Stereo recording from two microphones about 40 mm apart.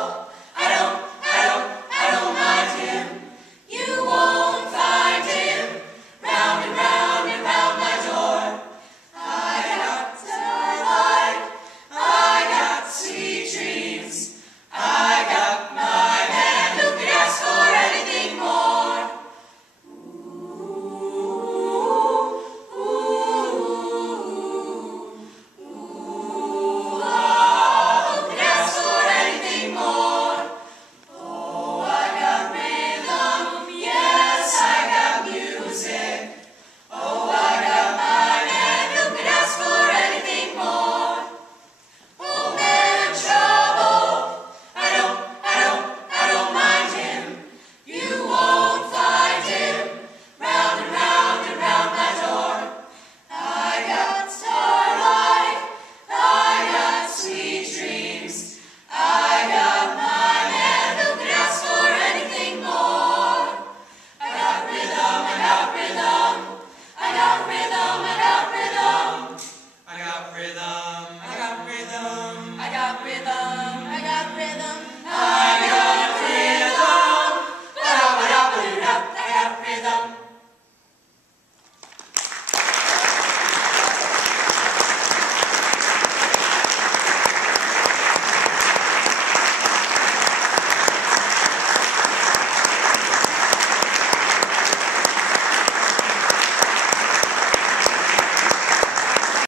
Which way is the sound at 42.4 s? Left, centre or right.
Centre.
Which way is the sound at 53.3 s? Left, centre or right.
Centre.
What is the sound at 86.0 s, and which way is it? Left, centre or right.
Applause, right.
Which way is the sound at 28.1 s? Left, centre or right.
Centre.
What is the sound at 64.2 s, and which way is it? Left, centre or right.
Battle cry, centre.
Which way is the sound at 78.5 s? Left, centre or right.
Centre.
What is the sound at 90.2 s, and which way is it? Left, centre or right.
Applause, right.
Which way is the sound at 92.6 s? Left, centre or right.
Right.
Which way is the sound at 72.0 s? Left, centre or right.
Centre.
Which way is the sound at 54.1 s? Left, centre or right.
Centre.